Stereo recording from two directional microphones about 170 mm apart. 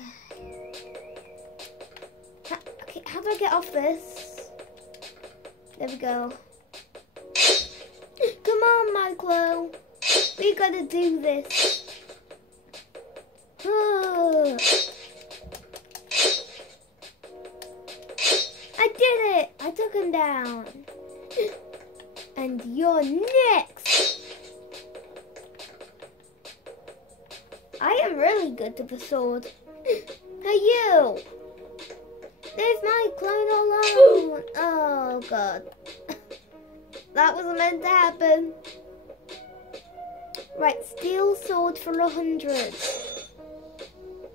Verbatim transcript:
Okay, how do I get off this? There we go. Come on, Micro. We gotta do this. Oh. I did it! I took him down. And you're next. I am really good with the sword. Hey, you! Leave my clone alone! Oh, God. That wasn't meant to happen. Right, steel sword for a hundred.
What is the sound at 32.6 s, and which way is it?
A child's voice, 50° left (ahead or behind).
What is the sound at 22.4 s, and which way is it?
Speech, 50° left (ahead or behind).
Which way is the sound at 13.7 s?
45° left (ahead or behind).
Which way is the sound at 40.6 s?
45° left (ahead or behind).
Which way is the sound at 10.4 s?
45° left (ahead or behind).